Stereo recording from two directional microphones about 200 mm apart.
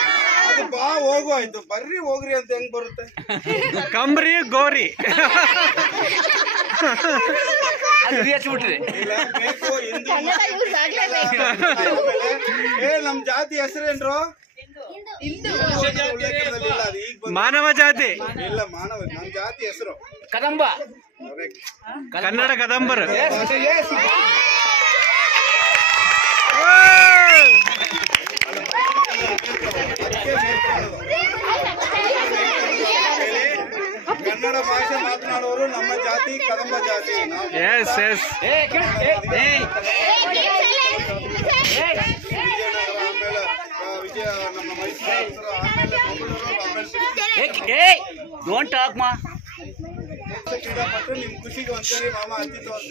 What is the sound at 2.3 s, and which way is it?
Speech, 25° left (ahead or behind).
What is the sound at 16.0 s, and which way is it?
A man's voice, 70° left (ahead or behind).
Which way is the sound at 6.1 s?
30° right (ahead or behind).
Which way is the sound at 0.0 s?
25° right (ahead or behind).